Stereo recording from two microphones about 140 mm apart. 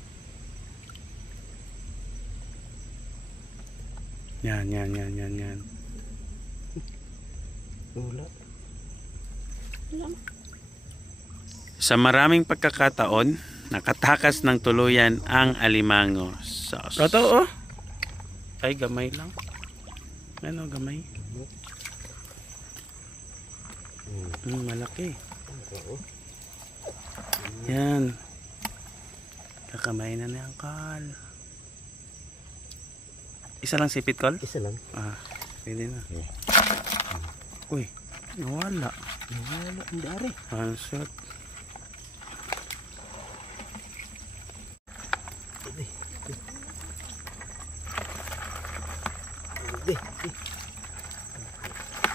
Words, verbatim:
Yan, yan, yan, yan, yan. Wala. Wala. Sa maraming pagkakataon, nakatakas ng tuluyan ang alimango sauce. Totoo? Ay, gamay lang. Ano, gamay? Hmm, malaki. Yan. Kakamay na na ang kal. Isa lang sipit, Kol? Isa lang. Ah, pwede na. Yeah. Uy, nawala. Nawala ang dari. Hansot. Pwede. Pwede. Pwede.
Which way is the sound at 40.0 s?
45° left (ahead or behind).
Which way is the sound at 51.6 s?
15° left (ahead or behind).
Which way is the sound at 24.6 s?
5° right (ahead or behind).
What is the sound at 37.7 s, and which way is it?
Speech, 5° left (ahead or behind).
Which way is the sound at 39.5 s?
30° left (ahead or behind).